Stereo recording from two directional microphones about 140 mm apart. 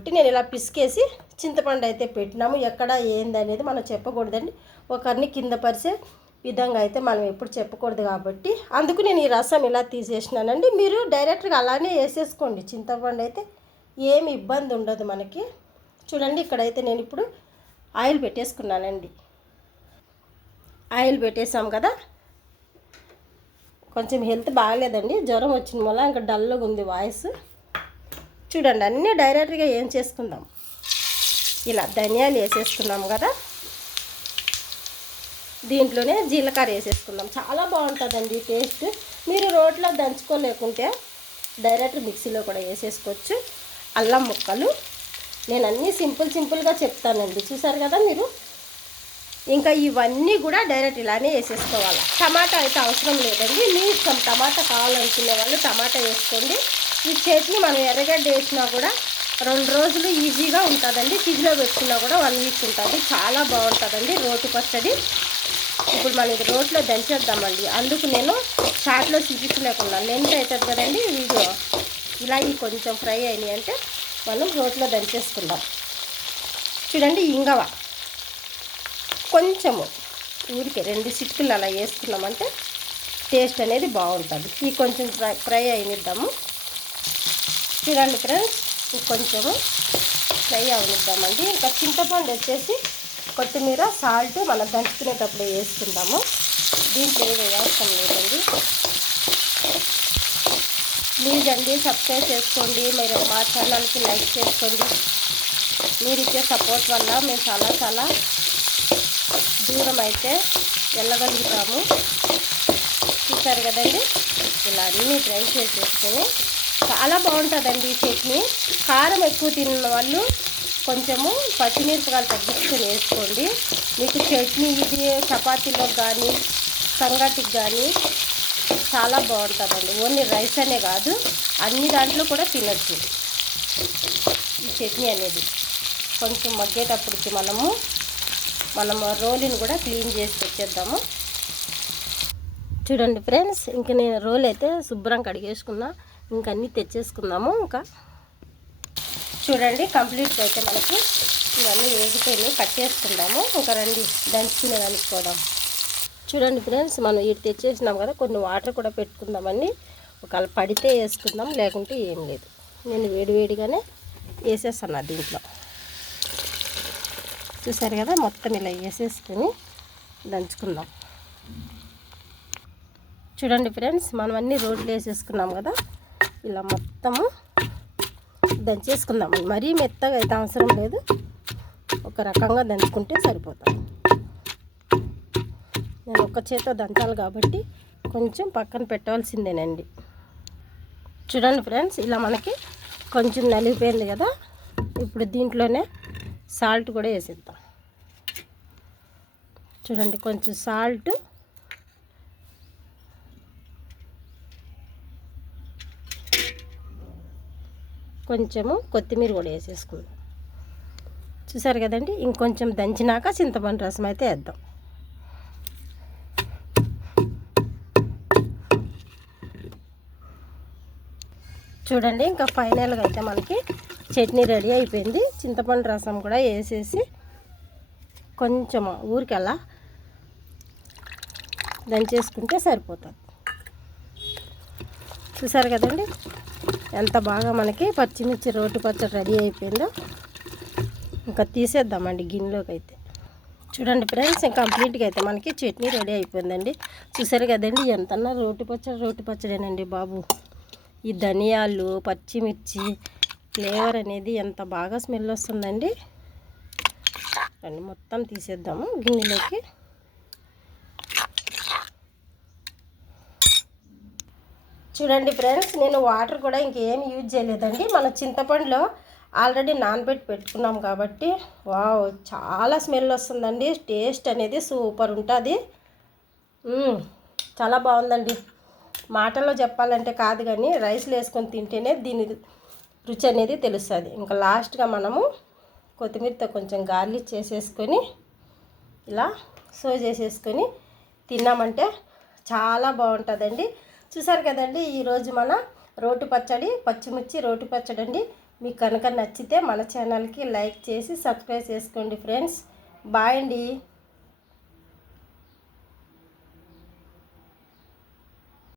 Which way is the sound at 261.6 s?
5° right (ahead or behind).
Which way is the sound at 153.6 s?
15° left (ahead or behind).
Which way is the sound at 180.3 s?
15° right (ahead or behind).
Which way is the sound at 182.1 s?
30° right (ahead or behind).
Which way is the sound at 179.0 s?
25° right (ahead or behind).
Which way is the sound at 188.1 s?
20° right (ahead or behind).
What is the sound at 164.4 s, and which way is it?
Frying, centre (ahead or behind).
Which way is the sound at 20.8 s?
15° left (ahead or behind).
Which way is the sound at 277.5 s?
15° right (ahead or behind).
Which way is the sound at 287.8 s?
5° left (ahead or behind).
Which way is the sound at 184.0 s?
15° right (ahead or behind).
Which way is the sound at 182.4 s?
30° right (ahead or behind).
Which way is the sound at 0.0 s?
Centre (ahead or behind).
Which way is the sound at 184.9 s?
Centre (ahead or behind).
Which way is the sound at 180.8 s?
25° right (ahead or behind).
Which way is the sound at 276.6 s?
Centre (ahead or behind).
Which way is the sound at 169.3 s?
20° right (ahead or behind).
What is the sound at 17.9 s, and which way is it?
A woman's voice, centre (ahead or behind).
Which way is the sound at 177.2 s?
15° right (ahead or behind).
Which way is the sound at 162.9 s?
35° left (ahead or behind).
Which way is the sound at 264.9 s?
15° left (ahead or behind).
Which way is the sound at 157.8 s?
15° left (ahead or behind).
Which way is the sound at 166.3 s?
5° right (ahead or behind).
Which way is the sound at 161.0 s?
Centre (ahead or behind).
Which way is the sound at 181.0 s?
10° right (ahead or behind).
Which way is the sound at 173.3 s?
5° right (ahead or behind).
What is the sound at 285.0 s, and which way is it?
A woman's voice, 10° left (ahead or behind).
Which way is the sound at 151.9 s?
Centre (ahead or behind).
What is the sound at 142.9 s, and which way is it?
Speech, 15° left (ahead or behind).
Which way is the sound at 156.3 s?
35° left (ahead or behind).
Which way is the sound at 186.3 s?
30° right (ahead or behind).